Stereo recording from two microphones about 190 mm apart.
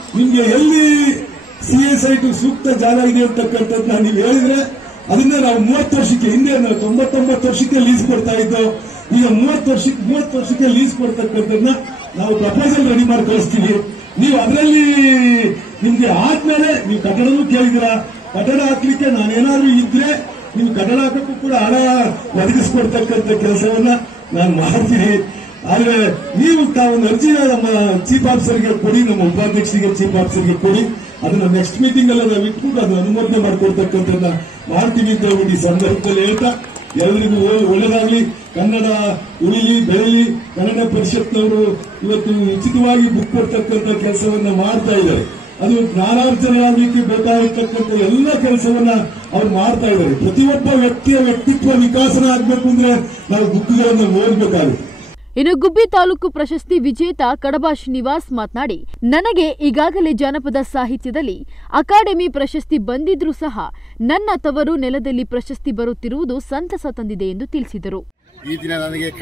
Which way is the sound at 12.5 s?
35° left (ahead or behind).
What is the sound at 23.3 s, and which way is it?
A man's voice, 40° left (ahead or behind).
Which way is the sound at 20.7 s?
40° left (ahead or behind).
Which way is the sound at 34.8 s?
35° left (ahead or behind).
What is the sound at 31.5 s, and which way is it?
A man's voice, 35° left (ahead or behind).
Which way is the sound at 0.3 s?
35° left (ahead or behind).